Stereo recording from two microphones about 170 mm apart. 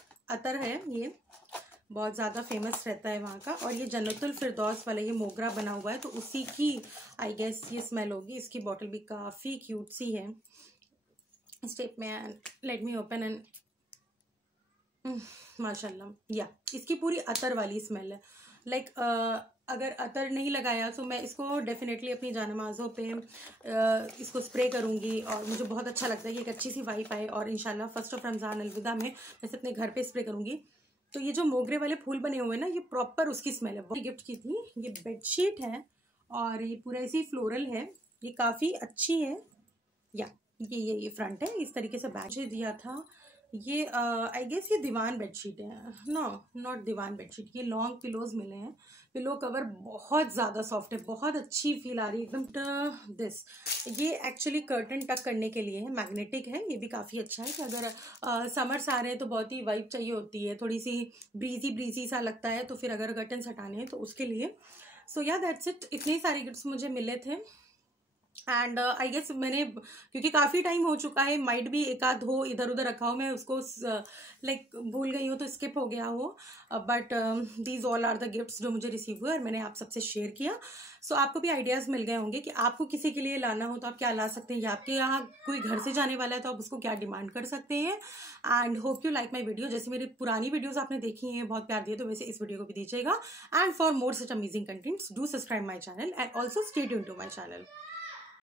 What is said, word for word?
अतर है, ये बहुत ज़्यादा फेमस रहता है वहाँ का। और ये जन्नतुल फिरदौस वाला ये मोगरा बना हुआ है, तो उसी की आई गेस ये स्मेल होगी। इसकी बॉटल भी काफ़ी क्यूट सी है इस टाइप में। लेट मी ओपन एंड माशाल्लाह, या इसकी पूरी अतर वाली स्मेल है। लाइक like, uh, अगर अतर नहीं लगाया तो मैं इसको डेफिनेटली अपनी जानमाज़ों पे uh, इसको स्प्रे करूँगी, और मुझे बहुत अच्छा लगता है कि एक अच्छी सी वाइप आए। और इंशाल्लाह फर्स्ट ऑफ रमज़ान अलविदा में मैं इसे अपने घर पे स्प्रे करूँगी। तो ये जो मोगरे वाले फूल बने हुए हैं ना, ये प्रॉपर उसकी स्मेल है। वो गिफ्ट की थी, ये बेडशीट है और ये पूरा ऐसी फ्लोरल है, ये काफ़ी अच्छी है। या ये ये ये फ्रंट है, इस तरीके से बैग दिया था। ये आई uh, गेस ये दीवान बेडशीट है, नो नॉट दीवान बेडशीट, ये लॉन्ग पिलोज मिले हैं। पिलो कवर बहुत ज़्यादा सॉफ्ट है, बहुत अच्छी फील आ रही है एकदम। दिस ये एक्चुअली कर्टन टक करने के लिए है, मैग्नेटिक है, ये भी काफ़ी अच्छा है कि अगर समर्स आ रहे हैं तो बहुत ही वाइब चाहिए होती है, थोड़ी सी ब्रीजी ब्रीजी सा लगता है, तो फिर अगर कर्टन हटाने हैं तो उसके लिए। सो या दैट्स इट, इतने सारे गिफ्ट्स मुझे मिले थे। एंड आई गेस मैंने, क्योंकि काफ़ी टाइम हो चुका है, माइट भी एक आध हो इधर उधर रखा हो, मैं उसको लाइक uh, like, भूल गई हूँ तो स्किप हो गया हो। But these all are the gifts जो मुझे रिसीव हुए और मैंने आप सबसे शेयर किया। सो so, आपको भी आइडियाज़ मिल गए होंगे कि आपको किसी के लिए लाना हो तो आप क्या ला सकते हैं, या आपके यहाँ कोई घर से जाने वाला है तो आप उसको क्या डिमांड कर सकते हैं। And hope you like my video. जैसे मेरी पुरानी वीडियोज़ आपने देखी हैं, बहुत प्यार दिए, तो वैसे इस वीडियो को भी दीजिएगा। And for more such amazing contents do subscribe my channel and also stay tuned to my channel.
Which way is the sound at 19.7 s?
10° right (ahead or behind).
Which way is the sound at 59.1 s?
15° right (ahead or behind).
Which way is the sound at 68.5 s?
15° right (ahead or behind).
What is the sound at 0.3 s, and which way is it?
Speech, 10° right (ahead or behind).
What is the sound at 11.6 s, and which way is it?
Speech, 15° right (ahead or behind).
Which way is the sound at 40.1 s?
10° right (ahead or behind).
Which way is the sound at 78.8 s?
15° right (ahead or behind).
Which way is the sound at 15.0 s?
15° right (ahead or behind).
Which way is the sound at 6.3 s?
15° right (ahead or behind).